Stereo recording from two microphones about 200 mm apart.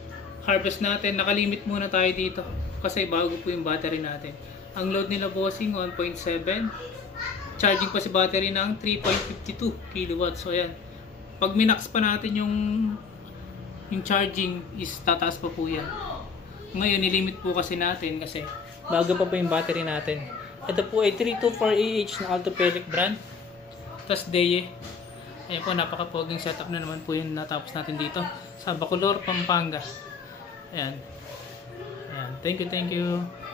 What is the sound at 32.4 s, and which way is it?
Speech, 15° left (ahead or behind).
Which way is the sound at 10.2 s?
35° left (ahead or behind).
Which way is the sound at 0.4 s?
35° left (ahead or behind).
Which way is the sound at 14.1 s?
40° left (ahead or behind).